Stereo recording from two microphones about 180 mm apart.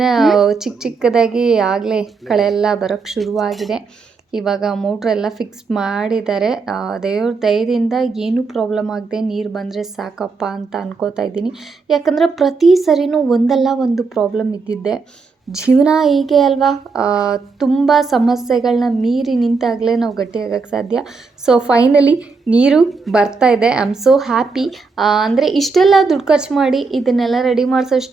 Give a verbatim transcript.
ಚಿಕ್ಕ ಚಿಕ್ಕದಾಗಿ ಆಗಲೇ ಕಳೆ ಎಲ್ಲ ಬರೋಕ್ಕೆ ಶುರುವಾಗಿದೆ. ಇವಾಗ ಮೋಟ್ರೆಲ್ಲ ಫಿಕ್ಸ್ ಮಾಡಿದ್ದಾರೆ. ದೇವ್ರ ದಯದಿಂದ ಏನೂ ಪ್ರಾಬ್ಲಮ್ ಆಗದೆ ನೀರು ಬಂದರೆ ಸಾಕಪ್ಪ ಅಂತ ಅನ್ಕೋತಾ ಇದ್ದೀನಿ. ಯಾಕಂದರೆ ಪ್ರತಿ ಸರಿನೂ ಒಂದಲ್ಲ ಒಂದು ಪ್ರಾಬ್ಲಮ್ ಇದ್ದಿದ್ದೆ. ಜೀವನ ಹೀಗೆ ಅಲ್ವಾ, ತುಂಬ ಸಮಸ್ಯೆಗಳನ್ನ ಮೀರಿ ನಿಂತಾಗಲೇ ನಾವು ಗಟ್ಟಿಯಾಗಕ್ಕೆ ಸಾಧ್ಯ. ಸೊ ಫೈನಲಿ ನೀರು ಬರ್ತಾ ಇದೆ. I am so happy. ಅಂದರೆ ಇಷ್ಟೆಲ್ಲ ದುಡ್ಡು ಖರ್ಚು ಮಾಡಿ ಇದನ್ನೆಲ್ಲ ರೆಡಿ ಮಾಡಿಸೋಷ್ಟು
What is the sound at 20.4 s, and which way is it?
Speech, 15° left (ahead or behind).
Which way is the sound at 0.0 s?
Centre (ahead or behind).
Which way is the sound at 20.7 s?
5° right (ahead or behind).